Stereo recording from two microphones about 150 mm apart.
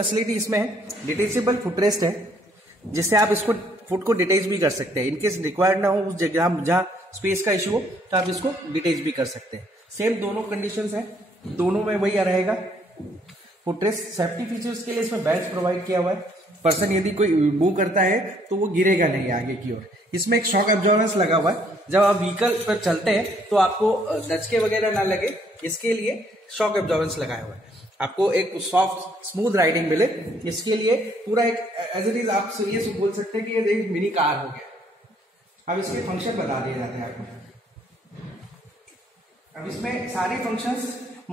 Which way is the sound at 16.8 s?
45° right (ahead or behind).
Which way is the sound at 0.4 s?
20° right (ahead or behind).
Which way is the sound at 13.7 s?
25° right (ahead or behind).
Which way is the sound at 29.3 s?
20° right (ahead or behind).